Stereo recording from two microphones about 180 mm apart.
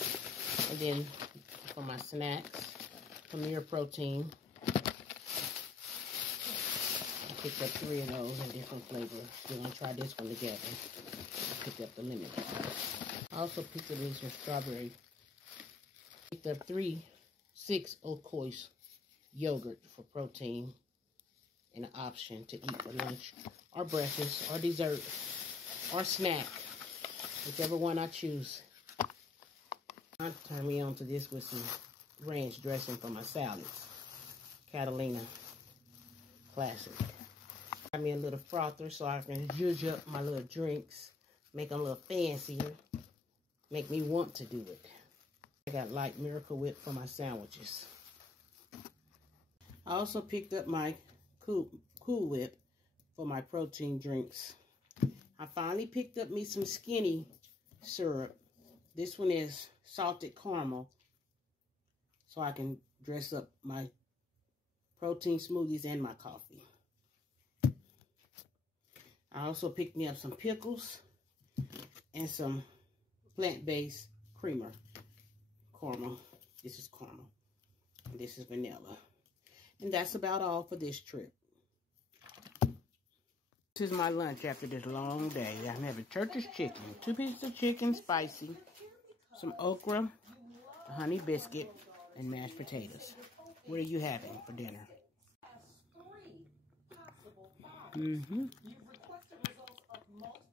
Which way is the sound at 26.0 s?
35° right (ahead or behind).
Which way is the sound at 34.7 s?
35° right (ahead or behind).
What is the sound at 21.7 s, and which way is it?
Speech, 35° right (ahead or behind).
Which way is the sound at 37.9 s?
35° right (ahead or behind).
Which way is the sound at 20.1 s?
35° right (ahead or behind).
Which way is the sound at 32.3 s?
35° right (ahead or behind).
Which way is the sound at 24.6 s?
30° right (ahead or behind).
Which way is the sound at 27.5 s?
15° right (ahead or behind).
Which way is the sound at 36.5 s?
40° right (ahead or behind).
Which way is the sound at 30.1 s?
35° right (ahead or behind).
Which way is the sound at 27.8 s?
35° right (ahead or behind).